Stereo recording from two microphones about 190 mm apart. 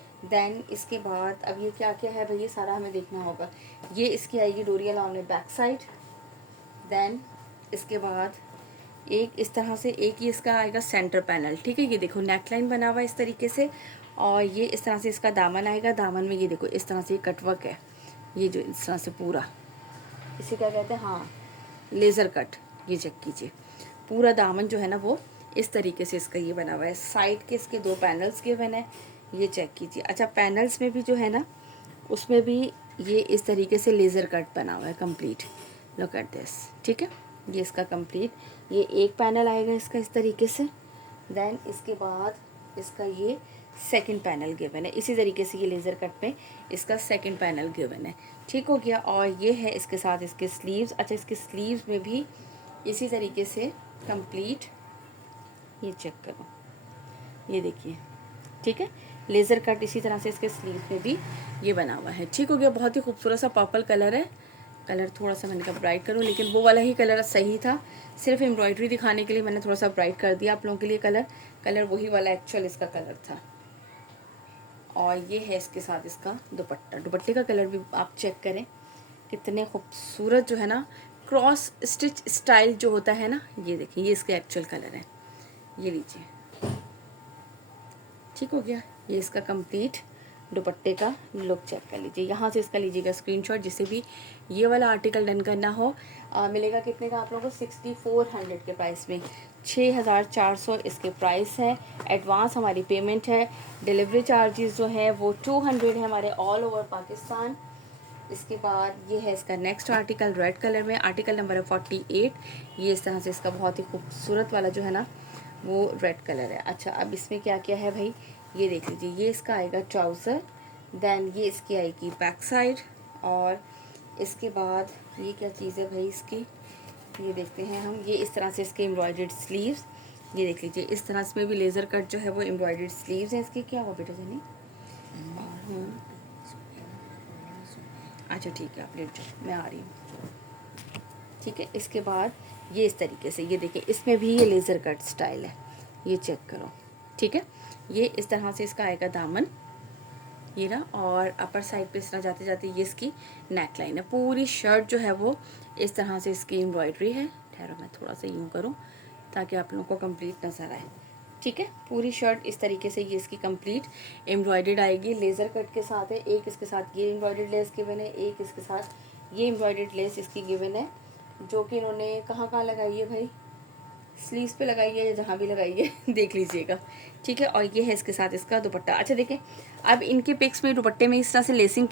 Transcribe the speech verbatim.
Then इसके बाद अब ये क्या क्या है भाई, ये सारा हमें देखना होगा। ये इसकी आएगी डोरी अलाउन में बैक साइड। देन इसके बाद एक इस तरह से एक ये इसका आएगा सेंटर पैनल, ठीक है। ये देखो नेकलाइन बना हुआ इस तरीके से, और ये इस तरह से इसका दामन आएगा। दामन में ये देखो इस तरह से कटवर्क है, ये जो इस तरह से पूरा, इसे क्या कहते हैं, हाँ लेज़र कट। ये चेक कीजिए, पूरा दामन जो है ना वो इस तरीके से इसका ये बना हुआ है। साइड के इसके दो पैनल्स के बने, ये चेक कीजिए। अच्छा पैनल्स में भी जो है ना उसमें भी ये इस तरीके से लेज़र कट बना हुआ है कंप्लीट। लुक एट दिस, ठीक है। ये इसका कंप्लीट, ये एक पैनल आएगा इसका इस तरीके से। देन इसके बाद इसका ये सेकंड पैनल गिवन है, इसी तरीके से ये लेज़र कट में इसका सेकंड पैनल गिवन है, ठीक हो गया। और ये है इसके साथ इसके स्लीव्स। अच्छा इसके स्लीव्स में भी इसी तरीके से कंप्लीट, ये चेक करो, ये देखिए, ठीक है। लेज़र कट इसी तरह से इसके स्लीव्स में भी ये बना हुआ है, ठीक हो गया। बहुत ही खूबसूरत सा पर्पल कलर है। कलर थोड़ा सा मैंने कहा ब्राइट करूँ, लेकिन वो वाला ही कलर सही था, सिर्फ एम्ब्रॉयडरी दिखाने के लिए मैंने थोड़ा सा ब्राइट कर दिया आप लोगों के लिए। कलर कलर वही वाला एक्चुअल इसका कलर था। और ये है इसके साथ इसका दुपट्टा। दुपट्टे का कलर भी आप चेक करें, कितने खूबसूरत जो है ना क्रॉस स्टिच स्टाइल जो होता है ना, ये देखिए ये इसका एक्चुअल कलर है। ये लीजिए, ठीक हो गया। ये इसका कंप्लीट दुपट्टे का लुक चेक कर लीजिए, यहाँ से इसका लीजिएगा स्क्रीनशॉट। जिसे भी ये वाला आर्टिकल डन करना हो आ, मिलेगा कितने का आप लोगों को, सिक्सटी फोर हंड्रेड के प्राइस में, छः हज़ार चार सौ इसके प्राइस है। एडवांस हमारी पेमेंट है। डिलीवरी चार्जेस जो है वो टू हंड्रेड है हमारे ऑल ओवर पाकिस्तान। इसके बाद ये है इसका नेक्स्ट आर्टिकल रेड कलर में, आर्टिकल नंबर है फोर्टी एट। ये इस तरह से इसका बहुत ही खूबसूरत वाला जो है ना वो रेड कलर है। अच्छा अब इसमें क्या क्या है भाई, ये देख लीजिए। ये इसका आएगा ट्राउज़र, देन ये इसकी आएगी बैक साइड, और इसके बाद ये क्या चीज़ है भाई इसकी, ये देखते हैं हम। ये इस तरह से इसके एम्ब्रॉयडर्ड स्लीव्स, ये देख लीजिए। इस तरह से भी लेज़र कट जो है वो एम्ब्रॉयडर्ड स्लीव्स हैं इसकी। क्या हुआ बेटा जानी, अच्छा ठीक है आप लेट जाओ, मैं आ रही हूँ, ठीक है। इसके बाद ये इस तरीके से, ये देखिए इसमें भी ये लेज़र कट स्टाइल है, ये चेक करो, ठीक है। ये इस तरह से इसका आएगा दामन, ये ना, और अपर साइड पे इस तरह जाते जाते ये इसकी नेक लाइन है। पूरी शर्ट जो है वो इस तरह से इसकी एम्ब्रॉयडरी है। ठहरो मैं थोड़ा सा यूँ करूँ ताकि आप लोगों को कंप्लीट नज़र आए, ठीक है। पूरी शर्ट इस तरीके से ये इसकी कंप्लीट एम्ब्रॉयडर्ड आएगी, लेज़र कट के साथ है। एक इसके साथ ये एम्ब्रॉयडर्ड लेस गिवन है, एक इसके साथ ये एम्ब्रॉयडर्ड लेस इसकी गिवन है, जो कि इन्होंने कहाँ कहाँ लगाई है भाई, स्लीव्स पे लगाई है या जहाँ भी लगाई है देख लीजिएगा, ठीक है। और ये है इसके साथ इसका दुपट्टा। अच्छा देखें अब इनके पिक्स में दुपट्टे में इस तरह से लेसिंग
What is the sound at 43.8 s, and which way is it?
Speech, 45° right (ahead or behind).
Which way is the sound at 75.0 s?
55° right (ahead or behind).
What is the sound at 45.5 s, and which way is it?
Speech, 40° right (ahead or behind).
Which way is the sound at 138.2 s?
55° right (ahead or behind).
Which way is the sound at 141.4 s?
50° right (ahead or behind).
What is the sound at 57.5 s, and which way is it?
Speech, 35° right (ahead or behind).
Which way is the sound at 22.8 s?
55° right (ahead or behind).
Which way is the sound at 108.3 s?
45° right (ahead or behind).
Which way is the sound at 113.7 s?
45° right (ahead or behind).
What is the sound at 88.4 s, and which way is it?
A woman's voice, 60° right (ahead or behind).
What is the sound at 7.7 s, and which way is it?
A woman's voice, 50° right (ahead or behind).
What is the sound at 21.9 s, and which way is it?
A woman's voice, 50° right (ahead or behind).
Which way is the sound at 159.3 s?
60° right (ahead or behind).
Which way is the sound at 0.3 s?
50° right (ahead or behind).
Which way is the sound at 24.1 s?
45° right (ahead or behind).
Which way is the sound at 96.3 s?
45° right (ahead or behind).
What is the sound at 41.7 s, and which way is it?
Speech, 40° right (ahead or behind).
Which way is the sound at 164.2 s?
60° right (ahead or behind).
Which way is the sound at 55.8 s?
40° right (ahead or behind).